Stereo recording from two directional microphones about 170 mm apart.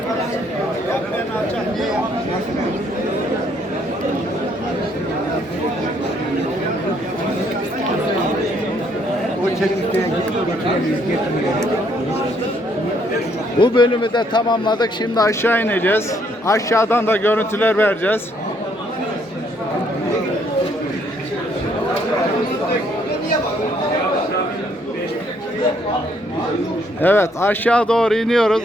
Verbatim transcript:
Bu bölümü de tamamladık. Şimdi aşağı ineceğiz. Aşağıdan da görüntüler vereceğiz. Evet, aşağı doğru iniyoruz.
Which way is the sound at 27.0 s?
10° left (ahead or behind).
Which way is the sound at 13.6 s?
30° left (ahead or behind).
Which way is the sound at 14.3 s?
25° left (ahead or behind).